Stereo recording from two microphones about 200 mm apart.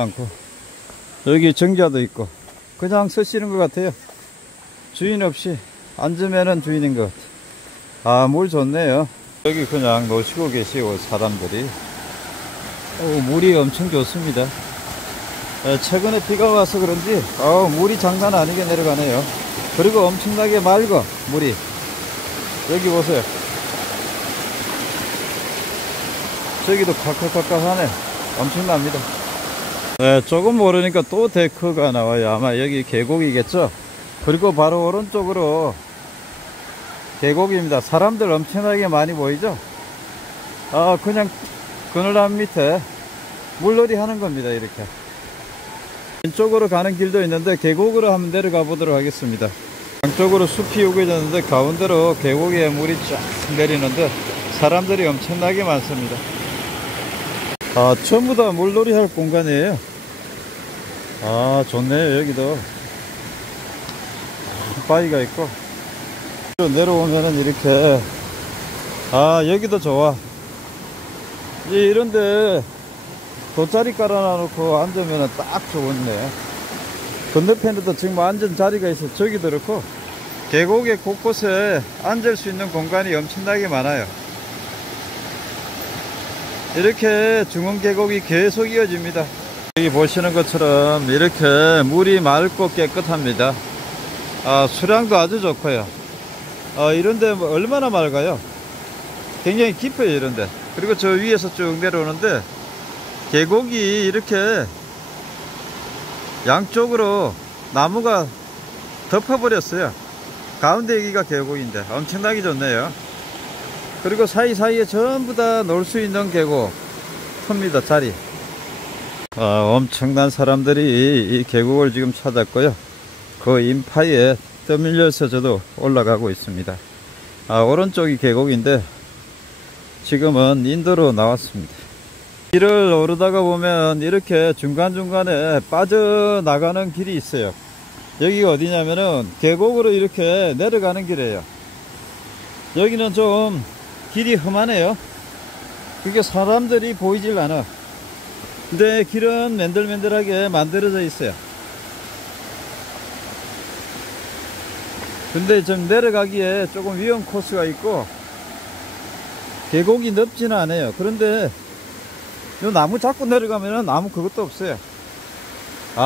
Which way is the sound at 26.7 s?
15° left (ahead or behind).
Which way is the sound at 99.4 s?
Centre (ahead or behind).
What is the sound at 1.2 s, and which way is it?
Speech, 30° left (ahead or behind).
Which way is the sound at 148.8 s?
50° left (ahead or behind).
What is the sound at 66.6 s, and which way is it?
Speech, 15° right (ahead or behind).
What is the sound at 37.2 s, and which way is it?
Speech, 15° left (ahead or behind).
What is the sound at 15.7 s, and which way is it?
Speech, 25° left (ahead or behind).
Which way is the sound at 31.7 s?
15° left (ahead or behind).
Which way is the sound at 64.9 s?
10° left (ahead or behind).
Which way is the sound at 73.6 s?
15° right (ahead or behind).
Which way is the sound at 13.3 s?
30° left (ahead or behind).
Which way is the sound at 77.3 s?
15° right (ahead or behind).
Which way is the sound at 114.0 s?
5° left (ahead or behind).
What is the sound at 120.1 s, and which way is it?
Speech, 20° left (ahead or behind).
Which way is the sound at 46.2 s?
5° left (ahead or behind).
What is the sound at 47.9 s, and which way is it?
Speech, 35° left (ahead or behind).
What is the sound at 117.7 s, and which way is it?
Speech, 5° left (ahead or behind).